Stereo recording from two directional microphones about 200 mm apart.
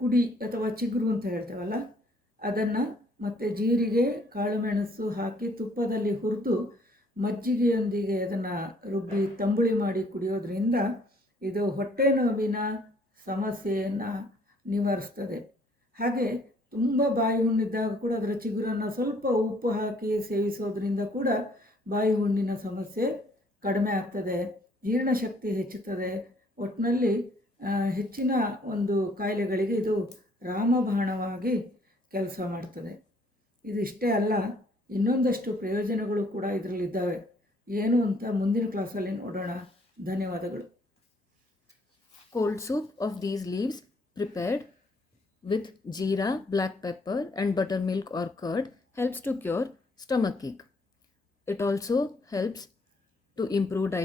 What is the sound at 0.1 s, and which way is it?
A woman's voice, 50° right (ahead or behind).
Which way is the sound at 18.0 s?
45° right (ahead or behind).